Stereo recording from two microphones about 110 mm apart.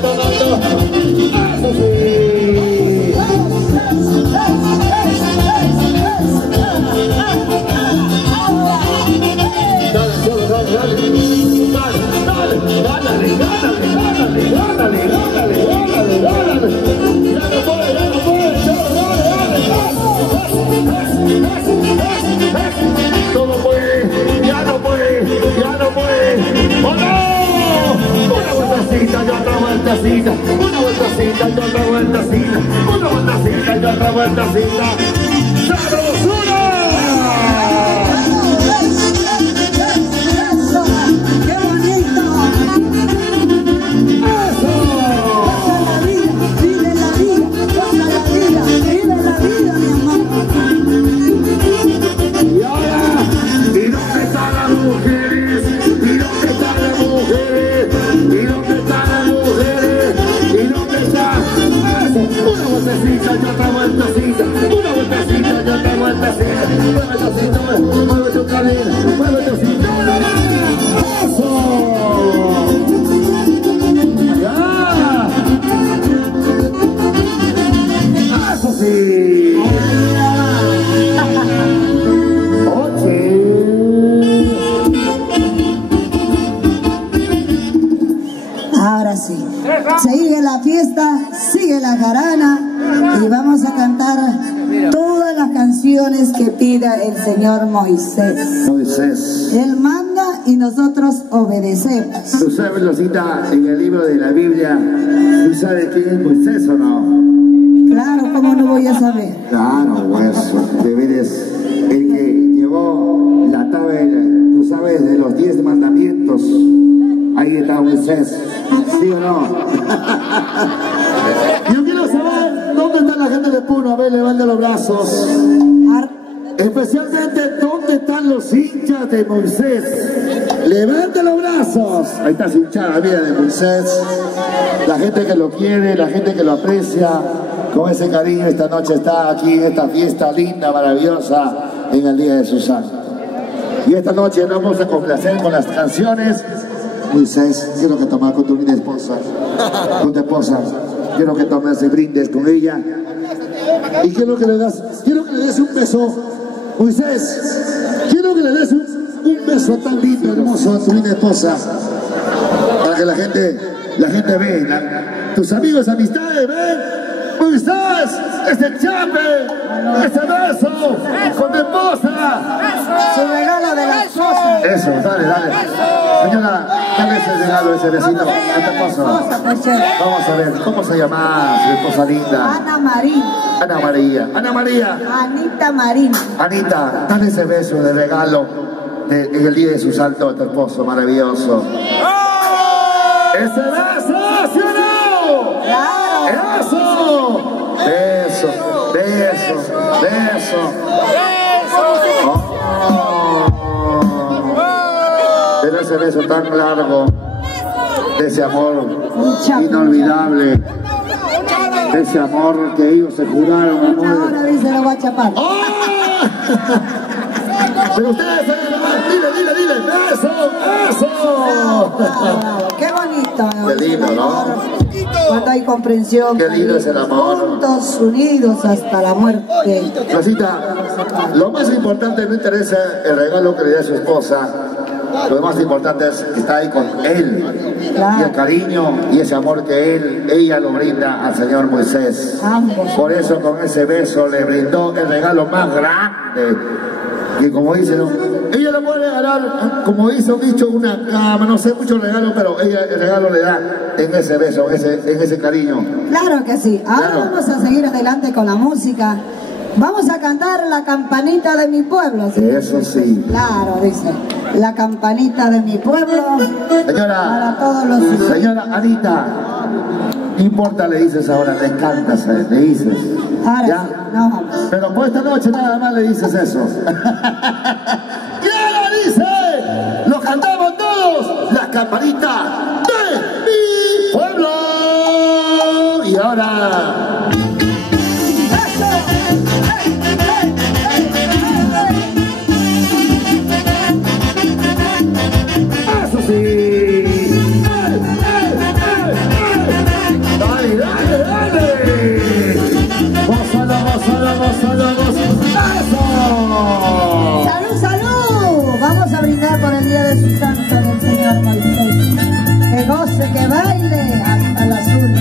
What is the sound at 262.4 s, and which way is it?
A woman's voice, 45° left (ahead or behind).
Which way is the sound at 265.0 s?
40° left (ahead or behind).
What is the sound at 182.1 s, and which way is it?
A woman's voice, 35° left (ahead or behind).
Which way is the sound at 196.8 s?
35° left (ahead or behind).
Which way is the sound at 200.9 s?
55° left (ahead or behind).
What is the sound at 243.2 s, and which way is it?
A man's voice, 50° left (ahead or behind).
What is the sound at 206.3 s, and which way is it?
Speech, 35° left (ahead or behind).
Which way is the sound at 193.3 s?
35° left (ahead or behind).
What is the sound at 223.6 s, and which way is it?
Speech, 30° left (ahead or behind).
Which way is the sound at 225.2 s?
50° left (ahead or behind).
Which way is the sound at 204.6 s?
55° left (ahead or behind).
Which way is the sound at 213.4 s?
45° left (ahead or behind).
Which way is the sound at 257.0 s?
45° left (ahead or behind).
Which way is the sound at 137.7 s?
15° left (ahead or behind).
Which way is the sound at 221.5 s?
35° left (ahead or behind).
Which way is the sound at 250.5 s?
40° left (ahead or behind).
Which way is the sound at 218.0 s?
45° left (ahead or behind).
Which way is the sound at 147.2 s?
25° right (ahead or behind).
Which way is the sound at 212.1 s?
30° left (ahead or behind).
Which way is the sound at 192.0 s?
55° left (ahead or behind).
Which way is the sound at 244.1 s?
35° left (ahead or behind).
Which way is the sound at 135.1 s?
15° right (ahead or behind).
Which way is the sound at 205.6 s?
40° left (ahead or behind).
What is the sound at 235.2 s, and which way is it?
Speech, 40° left (ahead or behind).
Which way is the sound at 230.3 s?
40° left (ahead or behind).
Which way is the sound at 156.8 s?
65° right (ahead or behind).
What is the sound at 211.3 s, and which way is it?
Chatter, 55° left (ahead or behind).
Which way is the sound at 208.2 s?
35° left (ahead or behind).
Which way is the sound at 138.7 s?
45° left (ahead or behind).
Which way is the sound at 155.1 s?
90° right.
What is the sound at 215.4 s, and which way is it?
Chuckle, 40° left (ahead or behind).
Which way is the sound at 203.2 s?
45° right (ahead or behind).